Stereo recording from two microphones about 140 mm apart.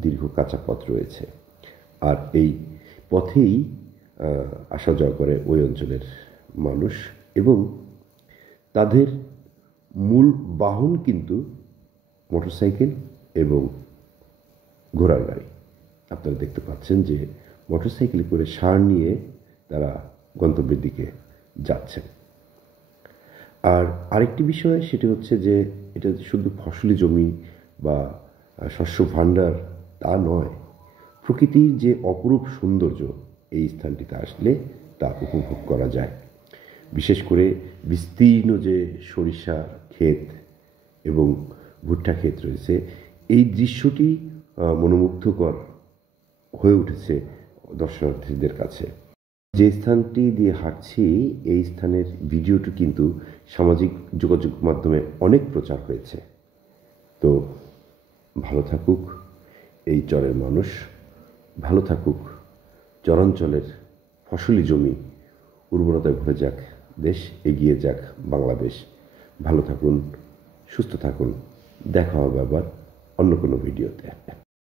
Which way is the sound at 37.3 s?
35° right (ahead or behind).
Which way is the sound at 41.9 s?
40° right (ahead or behind).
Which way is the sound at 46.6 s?
30° right (ahead or behind).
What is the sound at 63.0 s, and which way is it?
Speech, 35° right (ahead or behind).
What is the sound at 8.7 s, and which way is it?
A man's voice, 35° right (ahead or behind).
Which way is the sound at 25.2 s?
35° right (ahead or behind).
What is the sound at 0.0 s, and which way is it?
A man's voice, 35° right (ahead or behind).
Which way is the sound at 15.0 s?
35° right (ahead or behind).